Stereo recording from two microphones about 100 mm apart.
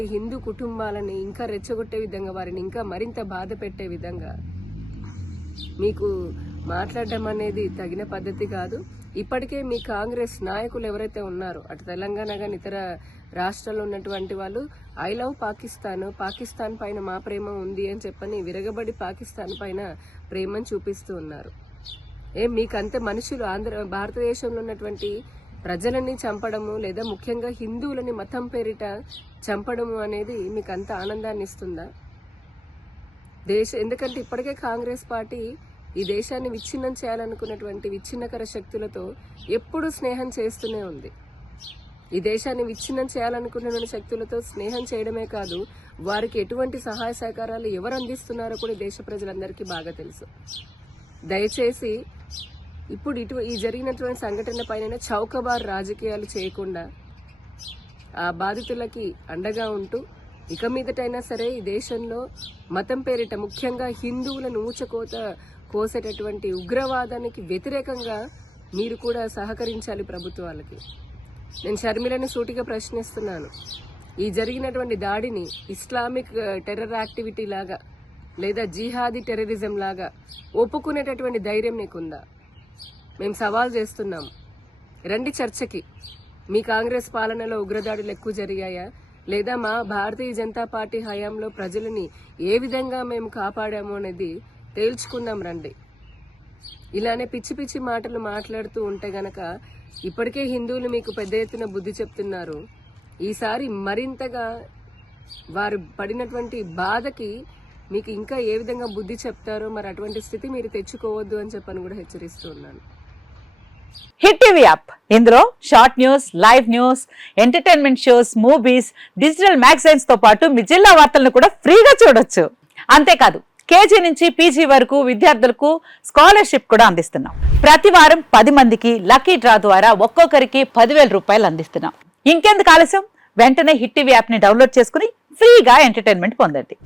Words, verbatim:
హిందూ కుటుంబాలని ఇంకా రెచ్చగొట్టే విధంగా, వారిని ఇంకా మరింత బాధ పెట్టే విధంగా మీకు మాట్లాడడం అనేది తగిన పద్ధతి కాదు. ఇప్పటికే మీ కాంగ్రెస్ నాయకులు ఎవరైతే ఉన్నారో అటు తెలంగాణ కానీ ఇతర రాష్ట్రాల్లో ఉన్నటువంటి వాళ్ళు ఐ లవ్ పాకిస్తాన్, పాకిస్తాన్ పైన మా ప్రేమ ఉంది అని చెప్పని విరగబడి పాకిస్తాన్ పైన ప్రేమను చూపిస్తూ ఉన్నారు. ఏం మీకంతే మనుషులు ఆంధ్ర భారతదేశంలో ఉన్నటువంటి ప్రజలని చంపడము లేదా ముఖ్యంగా హిందువులని మతం పేరిట చంపడము అనేది మీకు అంత ఆనందాన్ని ఇస్తుందా? దేశ ఎందుకంటే ఇప్పటికే కాంగ్రెస్ పార్టీ ఈ దేశాన్ని విచ్ఛిన్నం చేయాలనుకున్నటువంటి విచ్ఛిన్నకర శక్తులతో ఎప్పుడు స్నేహం చేస్తూనే ఉంది. ఈ దేశాన్ని విచ్ఛిన్నం చేయాలనుకున్న శక్తులతో స్నేహం చేయడమే కాదు, వారికి ఎటువంటి సహాయ సహకారాలు ఎవరు అందిస్తున్నారో కూడా దేశ ప్రజలందరికీ బాగా తెలుసు. దయచేసి ఇప్పుడు ఇటు ఈ జరిగినటువంటి సంఘటన పైన చౌకబార్ రాజకీయాలు చేయకుండా ఆ బాధితులకి అండగా ఉంటూ ఇక మీదటైనా సరే ఈ దేశంలో మతం పేరిట ముఖ్యంగా హిందువులను ఊచకోత కోసేటటువంటి ఉగ్రవాదానికి వ్యతిరేకంగా మీరు కూడా సహకరించాలి ప్రభుత్వాలకి. నేను షర్మిలను సూటిగా ప్రశ్నిస్తున్నాను. ఈ జరిగినటువంటి దాడిని ఇస్లామిక్ టెర్రర్ యాక్టివిటీ లాగా లేదా జిహాదీ టెర్రరిజం లాగా ఒప్పుకునేటటువంటి ధైర్యం నీకుందా? మేము సవాల్ చేస్తున్నాం, రండి చర్చకి. మీ కాంగ్రెస్ పాలనలో ఉగ్రదాడులు ఎక్కువ జరిగాయా లేదా మా భారతీయ జనతా పార్టీ హయాంలో ప్రజలని ఏ విధంగా మేము కాపాడాము అనేది తేల్చుకుందాం రండి. ఇలానే పిచ్చి పిచ్చి మాటలు మాట్లాడుతూ ఉంటే గనక ఇప్పటికే హిందువులు మీకు పెద్ద ఎత్తున బుద్ధి చెప్తున్నారు. ఈసారి మరింతగా వారు పడినటువంటి బాధకి మీకు ఇంకా ఏ విధంగా బుద్ధి చెప్తారో మరి అటువంటి స్థితి మీరు తెచ్చుకోవద్దు అని చెప్పని కూడా హెచ్చరిస్తూ ఉన్నాను. హిట్ టీవీ యాప్, ఇందులో short news, live news, entertainment shows, movies, digital magazines తో పాటు మీ జిల్లా వార్తలను కూడా ఫ్రీగా చూడొచ్చు. అంతేకాదు కేజీ నుంచి పీజీ వరకు విద్యార్థులకు స్కాలర్షిప్ కూడా అందిస్తున్నాం. ప్రతి వారం పది మందికి లక్కీ డ్రా ద్వారా ఒక్కొక్కరికి పదివేల రూపాయలు అందిస్తున్నాం. ఇంకెందుకు ఆలస్యం, వెంటనే హిట్ టీవీ యాప్ ని డౌన్లోడ్ చేసుకుని ఫ్రీగా ఎంటర్టైన్మెంట్ పొందండి.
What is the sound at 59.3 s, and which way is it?
Speech, 10° left (ahead or behind).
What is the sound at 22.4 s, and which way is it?
Speech, 15° left (ahead or behind).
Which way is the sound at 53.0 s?
15° left (ahead or behind).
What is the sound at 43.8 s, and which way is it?
Speech, 15° left (ahead or behind).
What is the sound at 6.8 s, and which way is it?
A woman's voice, 20° left (ahead or behind).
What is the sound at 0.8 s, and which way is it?
A woman's voice, 20° left (ahead or behind).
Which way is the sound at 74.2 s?
15° left (ahead or behind).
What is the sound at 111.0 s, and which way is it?
Speech, 5° left (ahead or behind).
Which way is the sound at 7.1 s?
5° left (ahead or behind).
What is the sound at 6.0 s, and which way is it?
Speech, centre (ahead or behind).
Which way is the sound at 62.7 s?
10° left (ahead or behind).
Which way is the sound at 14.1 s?
10° left (ahead or behind).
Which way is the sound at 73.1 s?
30° left (ahead or behind).